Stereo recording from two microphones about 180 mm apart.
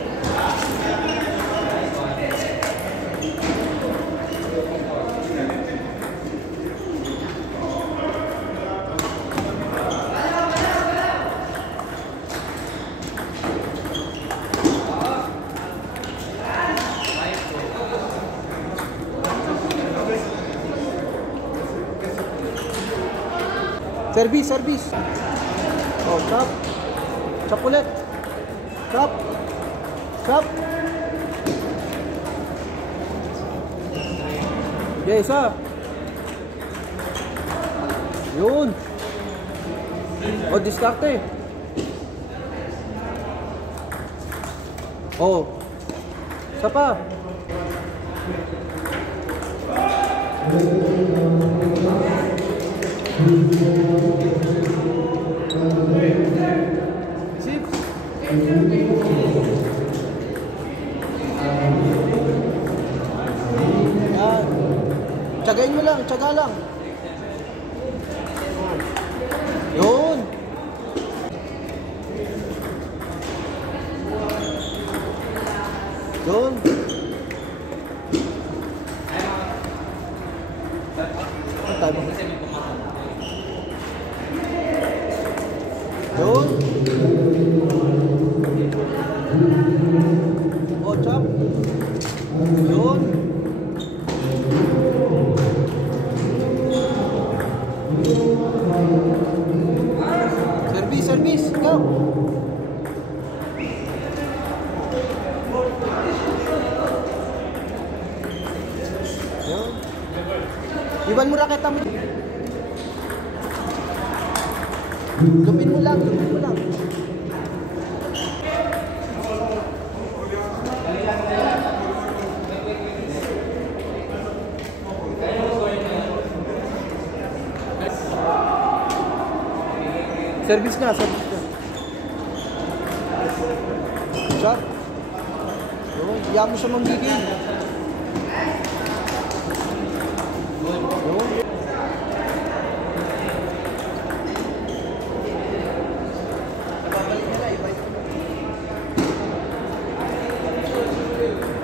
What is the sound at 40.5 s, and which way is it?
Speech, 10° right (ahead or behind).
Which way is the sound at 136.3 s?
30° right (ahead or behind).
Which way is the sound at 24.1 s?
15° right (ahead or behind).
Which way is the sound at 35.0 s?
10° right (ahead or behind).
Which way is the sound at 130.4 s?
10° right (ahead or behind).